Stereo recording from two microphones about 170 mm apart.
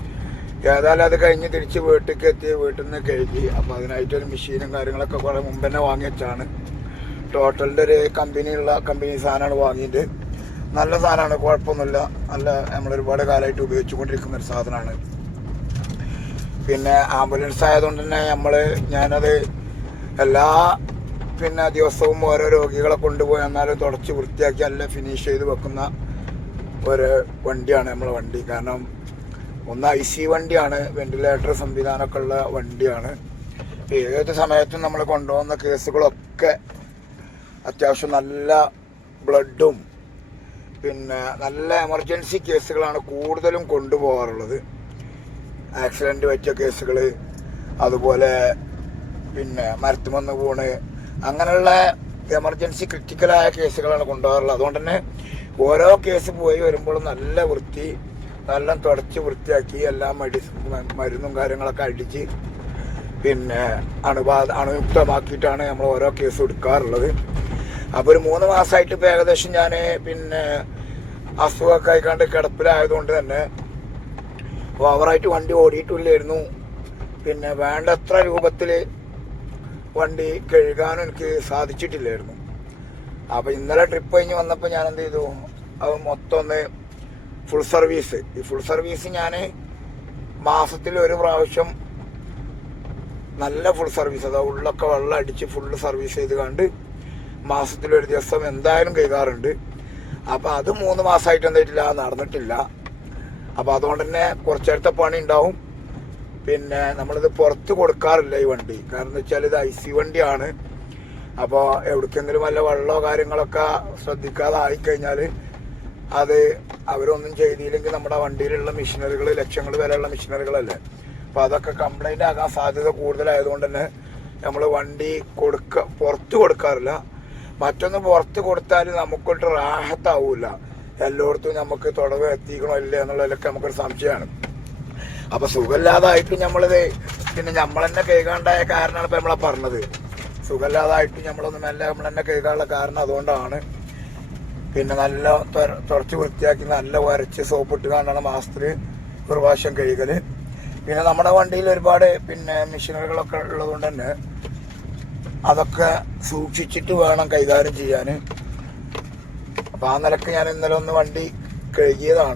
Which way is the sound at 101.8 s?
20° right (ahead or behind).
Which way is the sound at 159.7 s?
10° right (ahead or behind).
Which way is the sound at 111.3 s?
10° right (ahead or behind).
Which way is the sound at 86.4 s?
15° right (ahead or behind).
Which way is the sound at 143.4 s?
Centre (ahead or behind).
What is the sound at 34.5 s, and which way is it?
Speech, 5° left (ahead or behind).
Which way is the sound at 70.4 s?
10° left (ahead or behind).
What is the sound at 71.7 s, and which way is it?
Speech, 10° right (ahead or behind).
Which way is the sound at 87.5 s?
Centre (ahead or behind).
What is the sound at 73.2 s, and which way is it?
Speech, 10° right (ahead or behind).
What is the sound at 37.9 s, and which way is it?
Speech, 10° right (ahead or behind).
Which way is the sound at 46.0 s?
Centre (ahead or behind).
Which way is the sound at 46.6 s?
10° left (ahead or behind).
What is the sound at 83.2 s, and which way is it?
A man's voice, 10° right (ahead or behind).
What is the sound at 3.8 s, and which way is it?
A man's voice, centre (ahead or behind).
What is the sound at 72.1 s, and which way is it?
Speech, centre (ahead or behind).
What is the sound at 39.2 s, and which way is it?
Speech, 10° left (ahead or behind).